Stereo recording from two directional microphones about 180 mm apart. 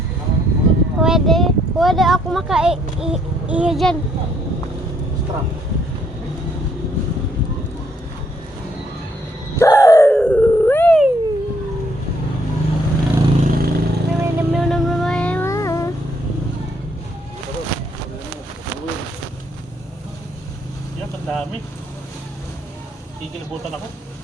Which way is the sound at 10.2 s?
5° left (ahead or behind).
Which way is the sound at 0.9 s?
5° right (ahead or behind).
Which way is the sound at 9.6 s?
15° left (ahead or behind).